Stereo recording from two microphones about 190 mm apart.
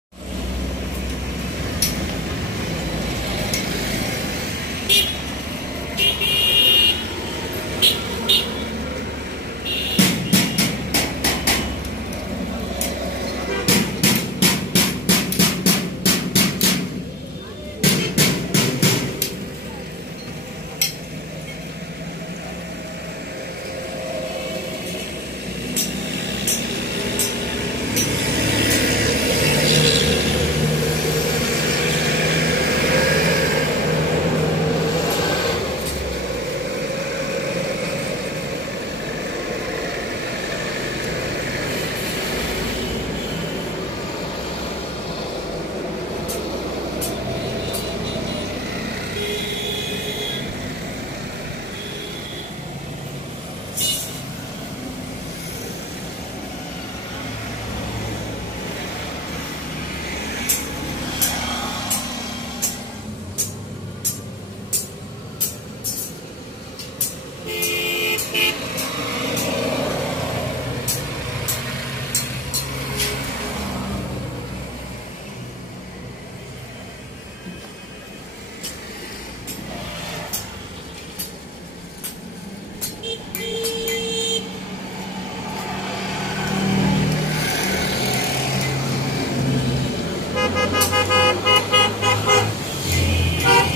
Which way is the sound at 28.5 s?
60° right (ahead or behind).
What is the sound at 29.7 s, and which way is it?
Mechanisms, 75° right (ahead or behind).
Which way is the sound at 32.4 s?
60° right (ahead or behind).